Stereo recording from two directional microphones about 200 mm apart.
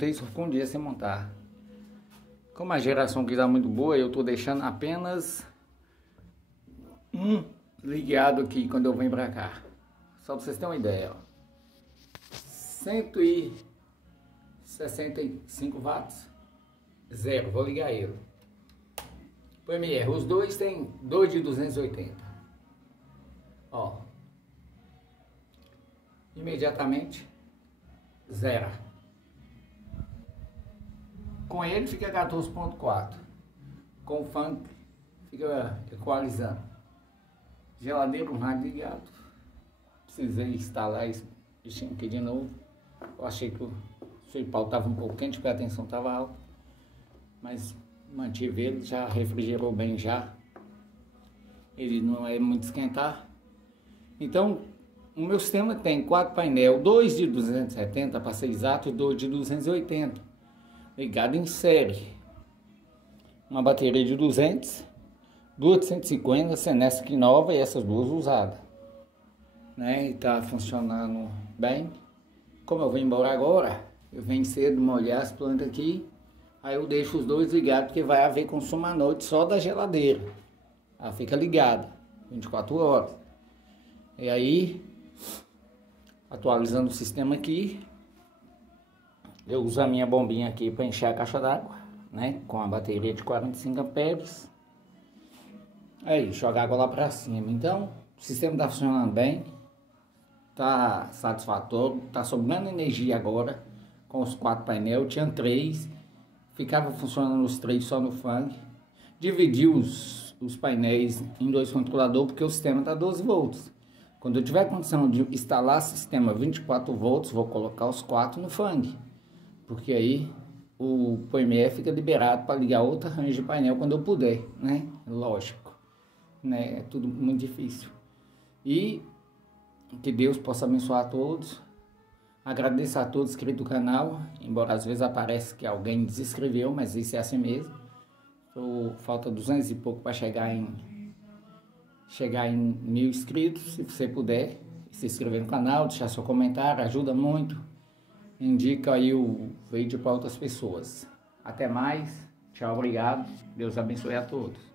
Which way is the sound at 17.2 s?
25° right (ahead or behind).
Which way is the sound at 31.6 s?
20° right (ahead or behind).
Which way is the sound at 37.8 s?
20° right (ahead or behind).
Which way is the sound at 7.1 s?
Centre (ahead or behind).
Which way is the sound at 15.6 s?
25° right (ahead or behind).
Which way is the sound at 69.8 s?
35° right (ahead or behind).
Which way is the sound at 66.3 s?
25° right (ahead or behind).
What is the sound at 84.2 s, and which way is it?
Speech, 30° right (ahead or behind).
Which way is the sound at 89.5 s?
25° right (ahead or behind).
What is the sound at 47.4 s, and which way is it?
Speech, 30° right (ahead or behind).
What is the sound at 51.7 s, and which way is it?
Speech, 30° right (ahead or behind).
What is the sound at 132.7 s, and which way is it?
Speech, 25° right (ahead or behind).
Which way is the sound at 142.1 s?
25° right (ahead or behind).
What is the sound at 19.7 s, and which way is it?
Speech, 25° right (ahead or behind).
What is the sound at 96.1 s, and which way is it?
Speech, 30° right (ahead or behind).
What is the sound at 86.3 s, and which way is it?
Speech, 30° right (ahead or behind).